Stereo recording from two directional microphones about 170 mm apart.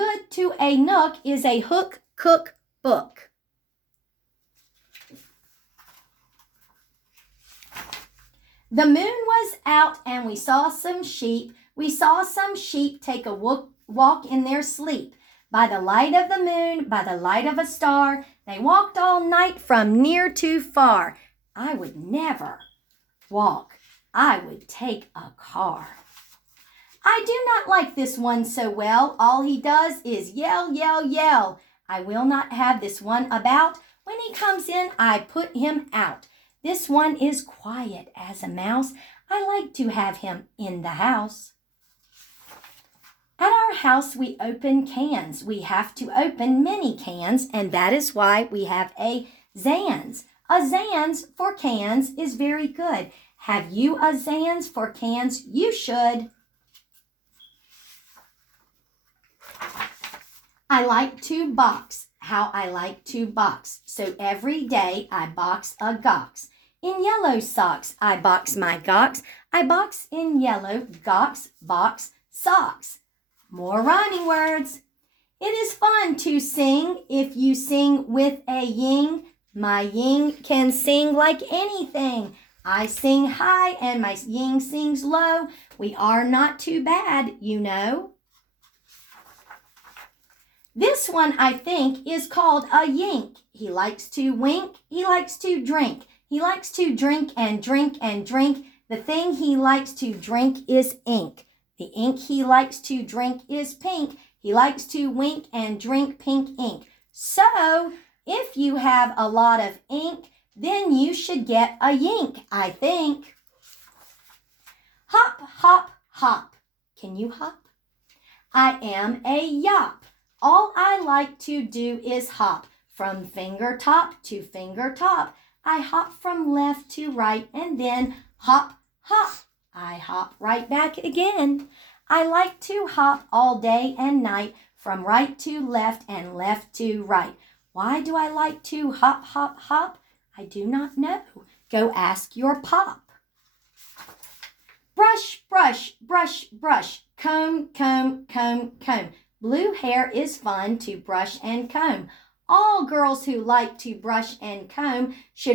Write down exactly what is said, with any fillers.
Good to a Nook is a hook cook book. The moon was out and we saw some sheep. We saw some sheep take a walk in their sleep. By the light of the moon, by the light of a star, they walked all night from near to far. I would never walk. I would take a car. I do not like this one so well. All he does is yell, yell, yell. I will not have this one about. When he comes in, I put him out. This one is quiet as a mouse. I like to have him in the house. At our house, we open cans. We have to open many cans, and that is why we have a Zans. A Zans for cans is very good. Have you a Zans for cans? You should. I like to box. How I like to box. So every day I box a Gox. In yellow socks, I box my Gox. I box in yellow Gox, box, socks. More rhyming words. It is fun to sing if you sing with a ying. My ying can sing like anything. I sing high and my ying sings low. We are not too bad, you know. This one, I think, is called a yink. He likes to wink. He likes to drink. He likes to drink and drink and drink. The thing he likes to drink is ink. The ink he likes to drink is pink. He likes to wink and drink pink ink. So, if you have a lot of ink, then you should get a yink, I think. Hop, hop, hop. Can you hop? I am a yop. All I like to do is hop from finger top to finger top. I hop from left to right and then hop, hop. I hop right back again. I like to hop all day and night from right to left and left to right. Why do I like to hop, hop, hop? I do not know. Go ask your pop. Brush, brush, brush, brush. Comb, comb, comb, comb. Blue hair is fun to brush and comb. All girls who like to brush and comb should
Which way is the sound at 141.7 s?
25° left (ahead or behind).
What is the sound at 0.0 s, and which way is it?
A woman's voice, 25° left (ahead or behind).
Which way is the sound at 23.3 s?
10° left (ahead or behind).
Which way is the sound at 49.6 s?
5° left (ahead or behind).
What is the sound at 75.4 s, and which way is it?
A woman's voice, 25° left (ahead or behind).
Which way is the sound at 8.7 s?
20° left (ahead or behind).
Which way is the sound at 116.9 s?
25° left (ahead or behind).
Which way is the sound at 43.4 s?
30° left (ahead or behind).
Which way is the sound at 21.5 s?
25° left (ahead or behind).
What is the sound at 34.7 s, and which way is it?
Speech, 35° left (ahead or behind).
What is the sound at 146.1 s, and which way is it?
A woman's voice, 20° left (ahead or behind).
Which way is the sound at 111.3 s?
20° left (ahead or behind).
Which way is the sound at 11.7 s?
15° left (ahead or behind).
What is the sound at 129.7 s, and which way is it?
Speech, 30° left (ahead or behind).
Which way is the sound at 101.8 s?
35° left (ahead or behind).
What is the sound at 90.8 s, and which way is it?
A woman's voice, 35° left (ahead or behind).